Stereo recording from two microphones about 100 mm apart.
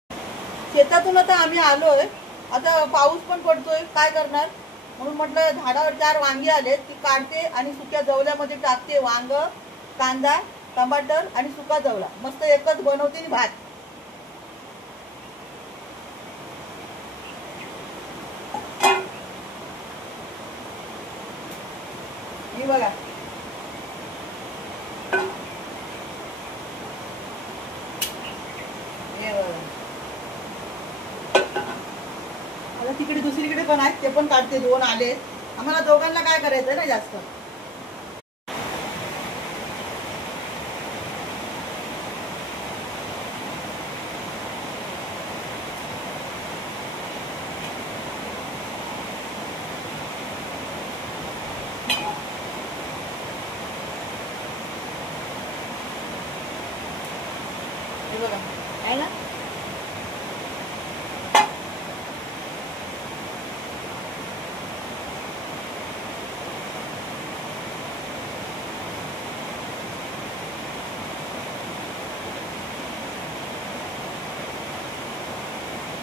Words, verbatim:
शेतातून आता आम्ही आलोय, आता पाऊस पण पडतोय, काय करणार म्हणून म्हटलं झाडावर चार वांगी आले ती काढते आणि सुक्या जवल्यामध्ये टाकते. वांग, कांदा, टमाटर आणि सुका जवला मस्त एकच बनवते भात. ही बघा हे बघा. आता तिकडे दुसरीकडे पण आहेत, ते पण काढते. दोन आले. आम्हाला दोघांना काय करायचं ना जास्त. बघा आहे ना.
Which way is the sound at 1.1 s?
45° left (ahead or behind).